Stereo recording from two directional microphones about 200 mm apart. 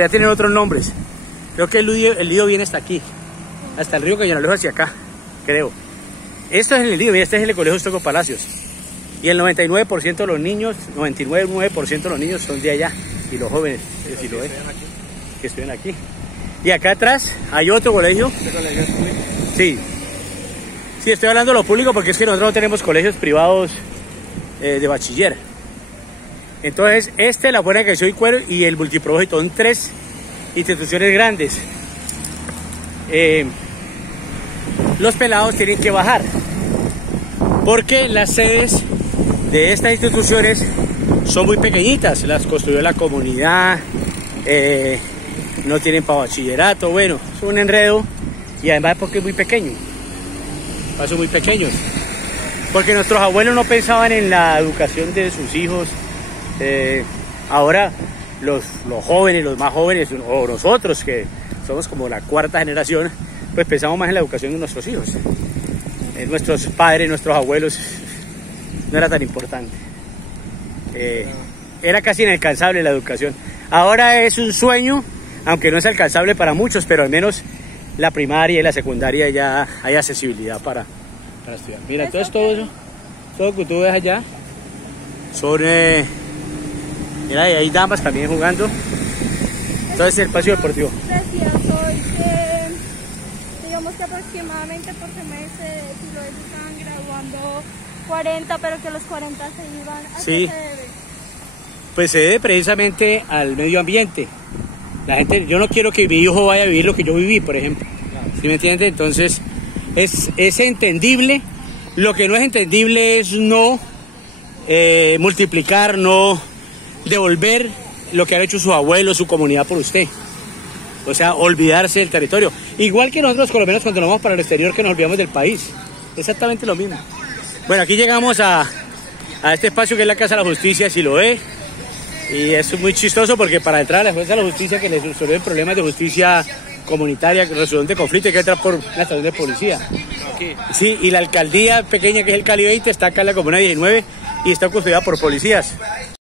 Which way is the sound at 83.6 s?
35° left (ahead or behind).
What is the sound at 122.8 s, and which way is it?
Speech, 40° left (ahead or behind).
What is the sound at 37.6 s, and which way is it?
Speech, 20° left (ahead or behind).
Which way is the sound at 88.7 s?
65° left (ahead or behind).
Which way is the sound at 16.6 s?
10° left (ahead or behind).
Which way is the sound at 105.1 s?
35° left (ahead or behind).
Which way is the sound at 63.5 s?
10° left (ahead or behind).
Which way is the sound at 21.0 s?
20° left (ahead or behind).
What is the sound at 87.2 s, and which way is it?
Speech, 25° left (ahead or behind).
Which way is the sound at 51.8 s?
55° left (ahead or behind).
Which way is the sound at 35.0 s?
15° left (ahead or behind).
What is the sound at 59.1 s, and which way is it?
Speech, 20° left (ahead or behind).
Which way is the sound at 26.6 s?
15° left (ahead or behind).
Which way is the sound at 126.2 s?
35° left (ahead or behind).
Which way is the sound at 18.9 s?
60° left (ahead or behind).